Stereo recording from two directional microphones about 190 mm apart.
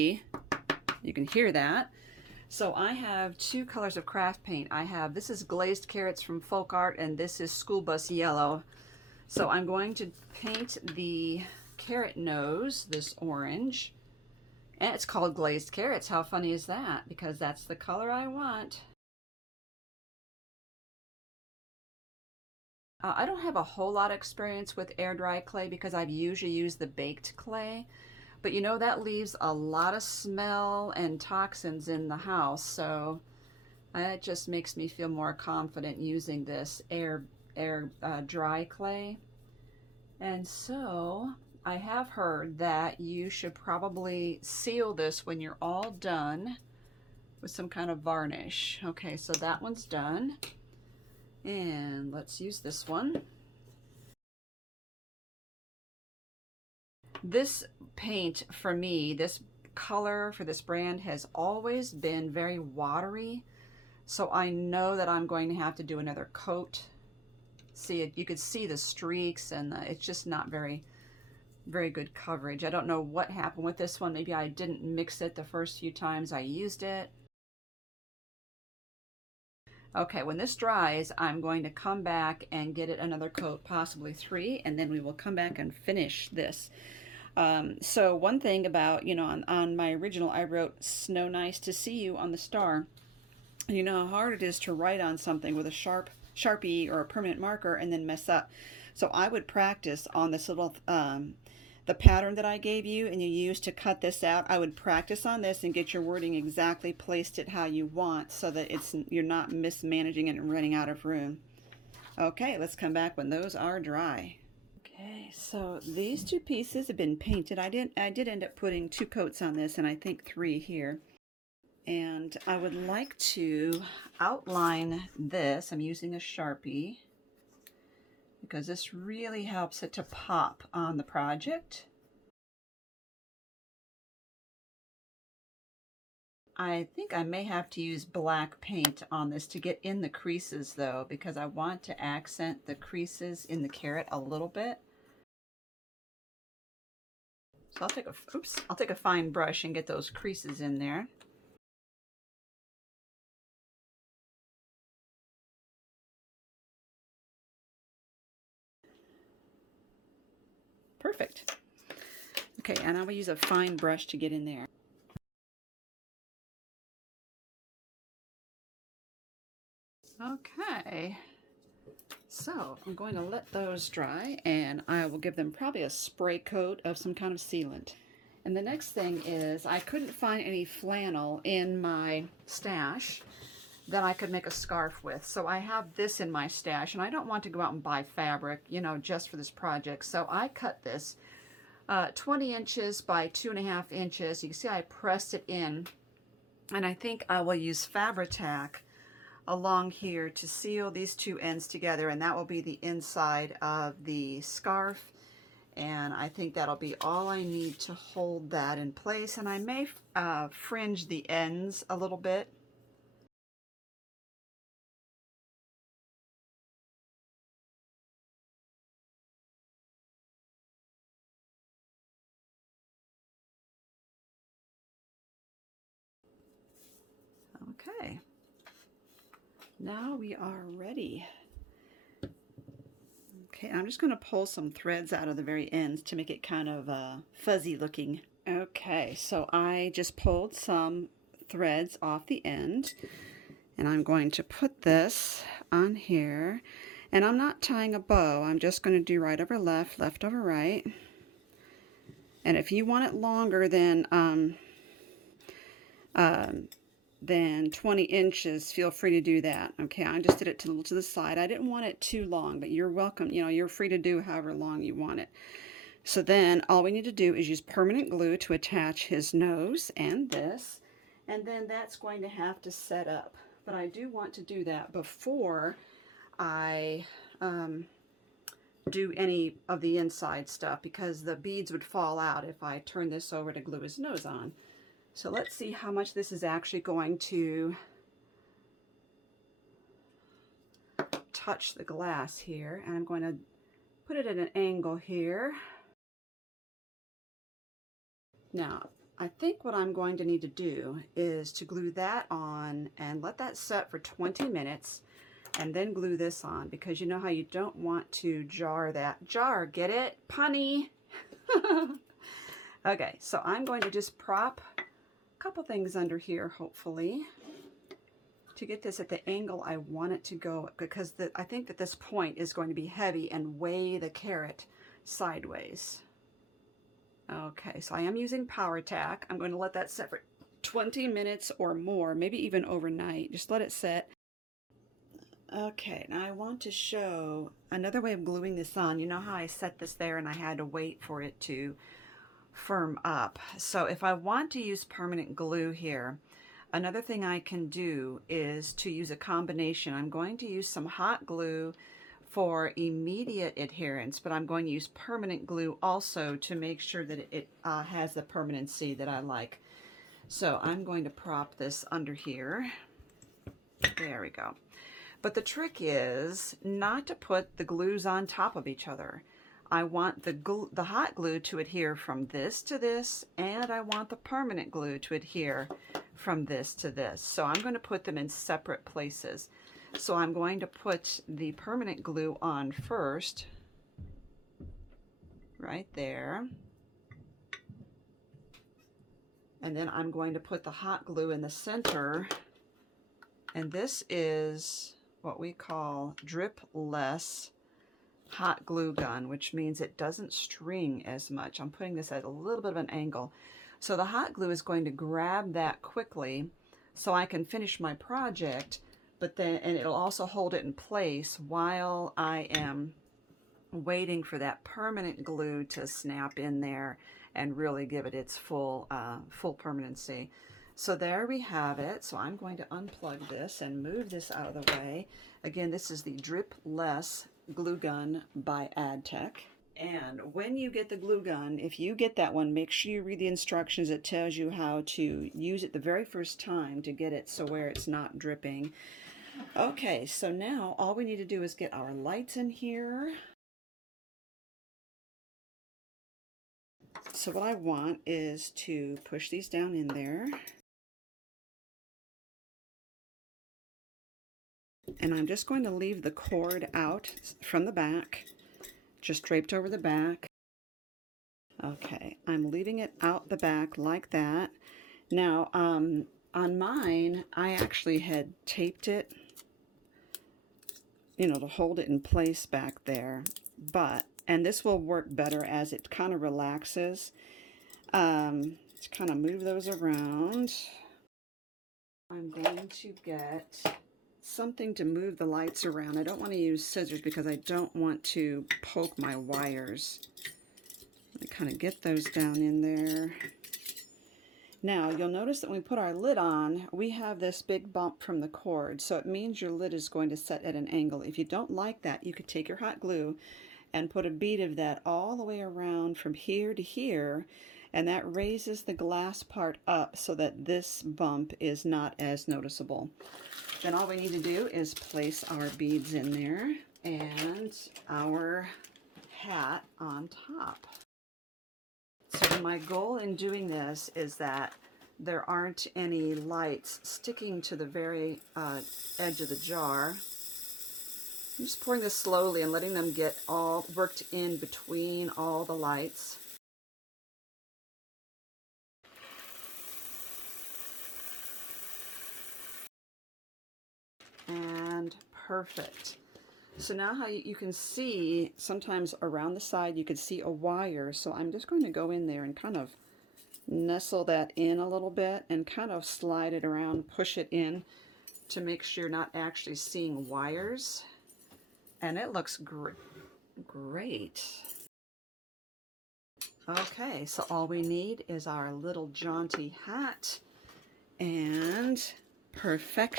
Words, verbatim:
You can hear that. So I have two colors of craft paint. I have, this is Glazed Carrots from Folk Art, and this is School Bus Yellow. So I'm going to paint the carrot nose, this orange. And it's called Glazed Carrots. How funny is that? Because that's the color I want. Uh, I don't have a whole lot of experience with air dry clay because I've usually used the baked clay. But you know, that leaves a lot of smell and toxins in the house, so that just makes me feel more confident using this air, air uh, dry clay. And so I have heard that you should probably seal this when you're all done with some kind of varnish. Okay, so that one's done. And let's use this one. This paint for me, this color for this brand has always been very watery, so I know that I'm going to have to do another coat. See it, you could see the streaks, and the, it's just not very very good coverage. I don't know what happened with this one. Maybe I didn't mix it the first few times I used it. Okay, when this dries, I'm going to come back and get it another coat, possibly three, and then we will come back and finish this. Um, so one thing about, you know, on, on my original, I wrote, "Snow nice to see you" on the star. And you know how hard it is to write on something with a sharp Sharpie or a permanent marker and then mess up. So I would practice on this little, um, the pattern that I gave you and you used to cut this out. I would practice on this and get your wording exactly placed it how you want so that it's you're not mismanaging it and running out of room. Okay, let's come back when those are dry. Okay, so these two pieces have been painted. I didn't I did end up putting two coats on this, and I think three here. And I would like to outline this. I'm using a Sharpie because this really helps it to pop on the project. I think I may have to use black paint on this to get in the creases though, because I want to accent the creases in the carrot a little bit. So I'll take a, oops, I'll take a fine brush and get those creases in there. Perfect. Okay, and I will use a fine brush to get in there. Okay, so I'm going to let those dry, and I will give them probably a spray coat of some kind of sealant. And the next thing is, I couldn't find any flannel in my stash that I could make a scarf with. So I have this in my stash, and I don't want to go out and buy fabric, you know, just for this project. So I cut this uh, twenty inches by two and a half inches. You can see I pressed it in, and I think I will use Fabri-Tac along here to seal these two ends together, and that will be the inside of the scarf. And I think that'll be all I need to hold that in place. And I may uh, fringe the ends a little bit. Okay. Now we are ready. Okay, I'm just going to pull some threads out of the very ends to make it kind of uh, fuzzy looking. Okay, so I just pulled some threads off the end, and I'm going to put this on here. And I'm not tying a bow. I'm just going to do right over left, left over right. And if you want it longer than um, um, then twenty inches, feel free to do that. Okay, I just did it to, to the side. I didn't want it too long, but you're welcome. You know, you're free to do however long you want it. So then all we need to do is use permanent glue to attach his nose and this, and then that's going to have to set up. But I do want to do that before I um, do any of the inside stuff, because the beads would fall out if I turn this over to glue his nose on. So let's see how much this is actually going to touch the glass here. And I'm going to put it at an angle here. Now, I think what I'm going to need to do is to glue that on and let that set for twenty minutes and then glue this on, because you know how you don't want to jar that. Jar, get it? Punny! Okay, so I'm going to just prop a couple things under here, hopefully, to get this at the angle I want it to go, because the, I think that this point is going to be heavy and weigh the carrot sideways. Okay, so I am using Power Tack. I'm going to let that set for twenty minutes or more, maybe even overnight. Just let it set. Okay, now I want to show another way of gluing this on. You know how I set this there and I had to wait for it to firm up. So if I want to use permanent glue here, another thing I can do is to use a combination. I'm going to use some hot glue for immediate adherence, but I'm going to use permanent glue also to make sure that it uh, has the permanency that I like. So I'm going to prop this under here. There we go. But the trick is not to put the glues on top of each other. I want the glue, the hot glue to adhere from this to this, and I want the permanent glue to adhere from this to this. So I'm going to put them in separate places. So I'm going to put the permanent glue on first, right there. And then I'm going to put the hot glue in the center. And this is what we call drip-less hot glue gun, which means it doesn't string as much. I'm putting this at a little bit of an angle. So the hot glue is going to grab that quickly so I can finish my project. But then, and it'll also hold it in place while I am waiting for that permanent glue to snap in there and really give it its full, uh, full permanency. So there we have it. So I'm going to unplug this and move this out of the way. Again, this is the Drip-Less Glue Gun by AdTech. And when you get the glue gun, if you get that one, make sure you read the instructions. It tells you how to use it the very first time to get it so where it's not dripping. Okay, so now all we need to do is get our lights in here. So what I want is to push these down in there. And I'm just going to leave the cord out from the back, just draped over the back. Okay, I'm leaving it out the back like that. Now, um, on mine, I actually had taped it, you know, to hold it in place back there. But, and this will work better as it kind of relaxes. Um, just kind of move those around. I'm going to get something to move the lights around. I don't want to use scissors because I don't want to poke my wires. I kind of get those down in there. Now you'll notice that when we put our lid on, we have this big bump from the cord, so it means your lid is going to set at an angle. If you don't like that, you could take your hot glue and put a bead of that all the way around from here to here, and that raises the glass part up so that this bump is not as noticeable. Then all we need to do is place our beads in there and our hat on top. So my goal in doing this is that there aren't any lights sticking to the very uh, edge of the jar. I'm just pouring this slowly and letting them get all worked in between all the lights. And perfect. So now how you, you can see sometimes around the side you can see a wire, so I'm just going to go in there and kind of nestle that in a little bit and kind of slide it around, push it in to make sure you're not actually seeing wires, and it looks gr great. Okay, so all we need is our little jaunty hat and perfection.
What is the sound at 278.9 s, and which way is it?
Speech, 10° right (ahead or behind).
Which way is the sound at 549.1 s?
30° right (ahead or behind).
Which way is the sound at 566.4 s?
20° right (ahead or behind).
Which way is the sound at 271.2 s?
85° right.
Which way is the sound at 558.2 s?
20° right (ahead or behind).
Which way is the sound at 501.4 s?
35° right (ahead or behind).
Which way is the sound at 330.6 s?
35° right (ahead or behind).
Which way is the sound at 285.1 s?
20° right (ahead or behind).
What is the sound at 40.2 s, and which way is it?
Speech, 20° right (ahead or behind).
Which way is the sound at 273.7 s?
70° right (ahead or behind).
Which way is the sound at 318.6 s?
10° right (ahead or behind).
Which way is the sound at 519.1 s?
30° right (ahead or behind).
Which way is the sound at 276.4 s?
20° right (ahead or behind).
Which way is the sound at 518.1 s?
80° right.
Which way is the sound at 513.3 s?
25° right (ahead or behind).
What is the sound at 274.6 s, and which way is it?
Speech, 55° right (ahead or behind).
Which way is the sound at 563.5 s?
40° right (ahead or behind).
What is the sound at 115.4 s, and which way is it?
Speech, 30° right (ahead or behind).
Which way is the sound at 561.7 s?
10° left (ahead or behind).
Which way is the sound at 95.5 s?
40° right (ahead or behind).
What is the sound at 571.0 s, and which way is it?
A woman's voice, 45° right (ahead or behind).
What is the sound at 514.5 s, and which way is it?
Speech, 60° right (ahead or behind).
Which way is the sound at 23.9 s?
15° right (ahead or behind).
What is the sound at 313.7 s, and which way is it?
Speech, 15° right (ahead or behind).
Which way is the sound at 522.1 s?
25° right (ahead or behind).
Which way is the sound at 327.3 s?
10° right (ahead or behind).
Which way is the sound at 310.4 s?
15° right (ahead or behind).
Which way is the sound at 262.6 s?
50° right (ahead or behind).